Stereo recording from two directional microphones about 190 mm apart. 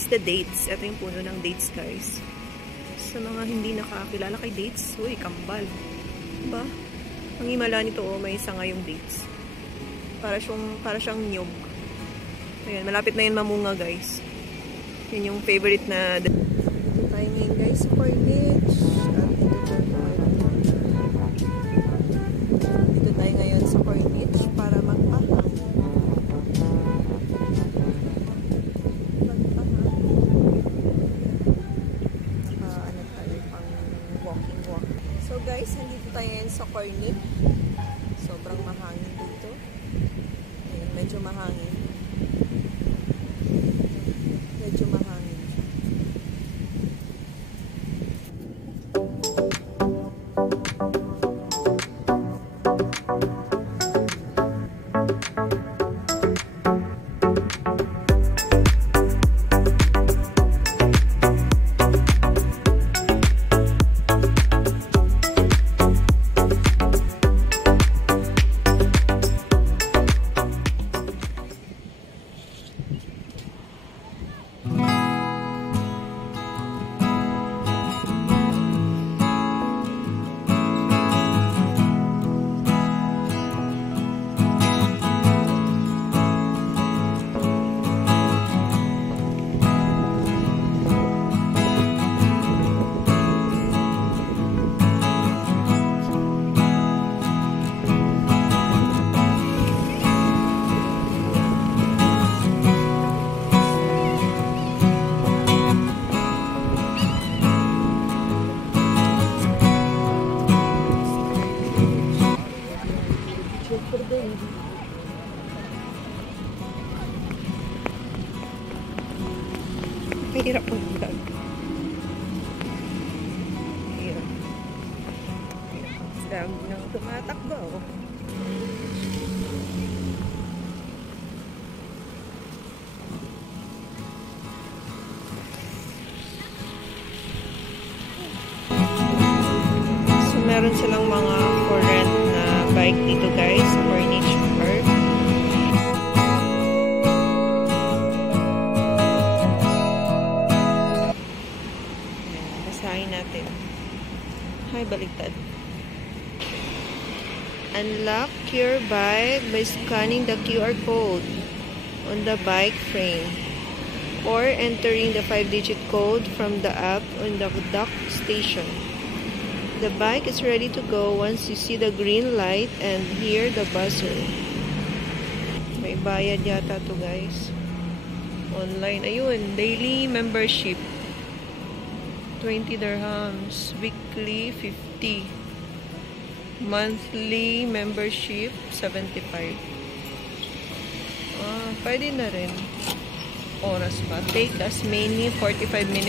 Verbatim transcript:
The dates. Ito yung puno ng dates, guys. Sa mga hindi nakakilala kay dates, uy, kambal. Diba? Ang himala nito, oh, may sanga yung dates. Para siyang, para siyang nyog. Ayan, malapit na yun mamunga, guys. Yun yung favorite na... Ito tayo ngayon, guys, sa Corniche. Dito tayo ngayon sa Corniche para magpahang. So guys, nandito tayo ngayon sa Corniche. Sobrang mahangin dito. Ayan, medyo mahangin. Medyo mahangin. Mahirap po yung vlog. Mahirap. Dami nang tumatakbo. So, meron silang mga for rent na bike dito, guys. Corniche Park. Natin. Hi, baliktad. Unlock your bike by scanning the Q R code on the bike frame or entering the five digit code from the app on the dock station. The bike is ready to go once you see the green light and hear the buzzer. May bayad yata to, guys. Online. Ayun, daily membership. twenty dirhams, weekly fifty, monthly membership seventy-five. Ah, pwede na rin. Oras pa. Take as many forty-five minutes.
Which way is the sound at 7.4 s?
5° right (ahead or behind).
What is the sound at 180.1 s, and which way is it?
Speech, centre (ahead or behind).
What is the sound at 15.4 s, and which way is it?
Speech, 15° right (ahead or behind).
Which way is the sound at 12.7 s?
15° right (ahead or behind).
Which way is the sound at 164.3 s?
Centre (ahead or behind).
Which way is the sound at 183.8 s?
Centre (ahead or behind).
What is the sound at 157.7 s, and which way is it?
Speech, centre (ahead or behind).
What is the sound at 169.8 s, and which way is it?
Speech, centre (ahead or behind).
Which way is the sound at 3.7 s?
Centre (ahead or behind).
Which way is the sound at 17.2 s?
15° right (ahead or behind).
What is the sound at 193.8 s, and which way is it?
Speech, centre (ahead or behind).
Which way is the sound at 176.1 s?
Centre (ahead or behind).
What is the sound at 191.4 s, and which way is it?
Speech, centre (ahead or behind).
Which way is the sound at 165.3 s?
Centre (ahead or behind).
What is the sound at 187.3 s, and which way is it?
Speech, centre (ahead or behind).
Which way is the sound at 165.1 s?
15° left (ahead or behind).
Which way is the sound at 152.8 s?
Centre (ahead or behind).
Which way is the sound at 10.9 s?
15° right (ahead or behind).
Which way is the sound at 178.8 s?
Centre (ahead or behind).